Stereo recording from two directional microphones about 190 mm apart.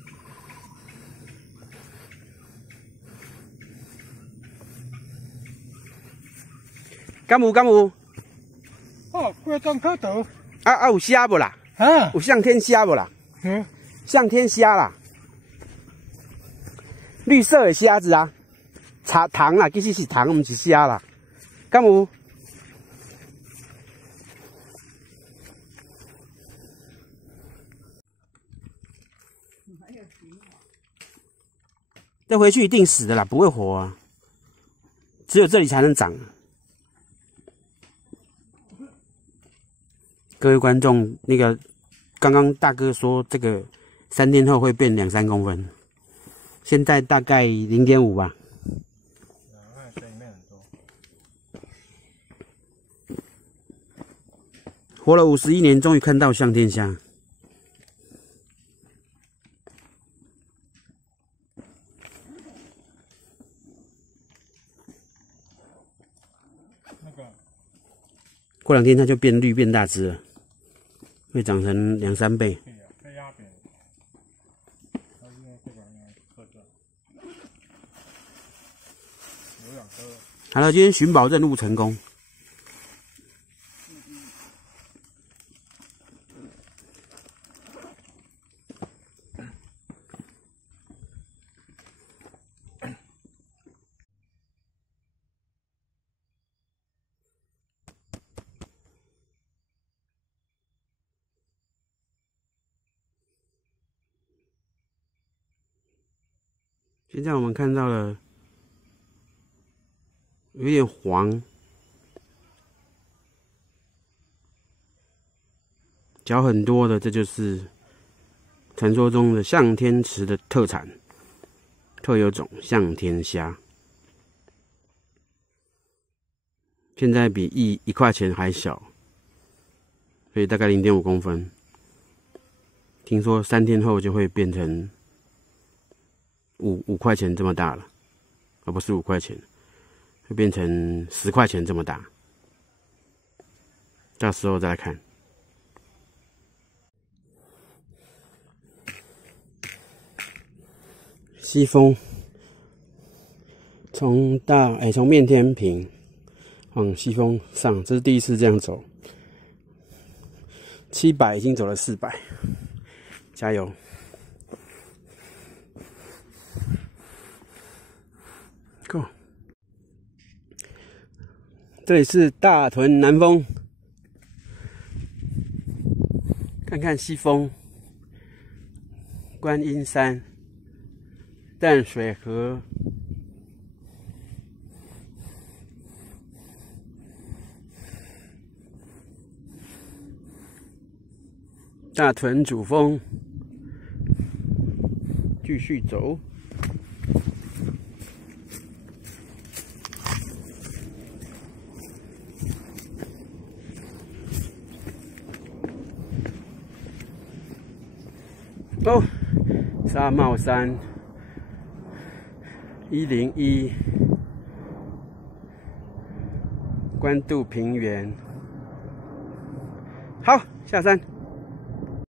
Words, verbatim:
敢有敢有？哦，几种可得。啊啊，有虾无啦？啊，有向天虾无啦？嗯，向天虾啦，绿色的虾子啊，茶糖啦，其实是糖，唔是虾啦。敢有？再回去一定死的啦，不会活啊，只有这里才能长。各位观众，那个刚刚大哥说这个三天后会变两三公分，现在大概零点五吧。水里面很多。活了五十一年，终于看到向天虾。那个过两天它就变绿变大只了。会长成两三倍。好了，今天寻宝任务成功。现在我们看到了有点黄，脚很多的，这就是传说中的向天池的特产特有种向天虾。现在比一一块钱还小，所以大概零点五公分。听说三天后就会变成五五块钱这么大了，而不是五块钱，会变成十块钱这么大。到时候再来看。西风从大哎从面天平往西风上，这是第一次这样走。七百已经走了四百，加油！Go. 这里是大屯南峰，看看西峰、观音山、淡水河、大屯主峰，继续走。哦，沙帽山一零一，关渡平原，好，下山。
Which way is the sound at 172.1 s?
35° right (ahead or behind).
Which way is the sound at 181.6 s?
Centre (ahead or behind).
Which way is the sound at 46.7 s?
25° left (ahead or behind).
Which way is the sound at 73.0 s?
10° left (ahead or behind).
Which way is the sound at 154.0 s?
40° right (ahead or behind).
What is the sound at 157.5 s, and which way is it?
Speech, 25° right (ahead or behind).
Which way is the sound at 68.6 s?
25° left (ahead or behind).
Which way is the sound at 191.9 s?
Centre (ahead or behind).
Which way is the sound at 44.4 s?
20° left (ahead or behind).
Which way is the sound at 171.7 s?
40° right (ahead or behind).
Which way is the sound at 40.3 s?
20° left (ahead or behind).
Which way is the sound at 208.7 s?
5° left (ahead or behind).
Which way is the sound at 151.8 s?
35° right (ahead or behind).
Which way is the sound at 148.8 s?
55° left (ahead or behind).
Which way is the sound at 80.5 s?
20° left (ahead or behind).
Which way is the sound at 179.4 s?
Centre (ahead or behind).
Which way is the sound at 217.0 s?
15° left (ahead or behind).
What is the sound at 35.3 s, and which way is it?
Speech, 25° left (ahead or behind).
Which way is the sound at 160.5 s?
30° right (ahead or behind).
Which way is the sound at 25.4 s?
55° left (ahead or behind).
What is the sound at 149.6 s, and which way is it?
Music, 60° left (ahead or behind).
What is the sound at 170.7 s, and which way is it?
Clicking, 30° right (ahead or behind).